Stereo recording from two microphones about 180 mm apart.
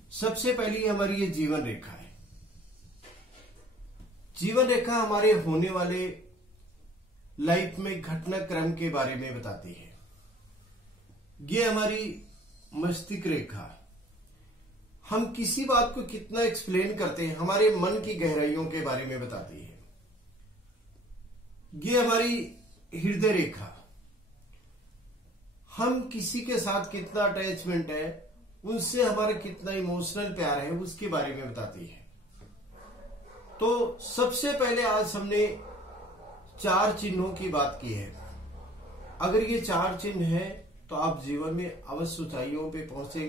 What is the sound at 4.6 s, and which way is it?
Speech, 15° left (ahead or behind).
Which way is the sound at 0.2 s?
10° left (ahead or behind).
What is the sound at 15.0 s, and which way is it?
Speech, 15° left (ahead or behind).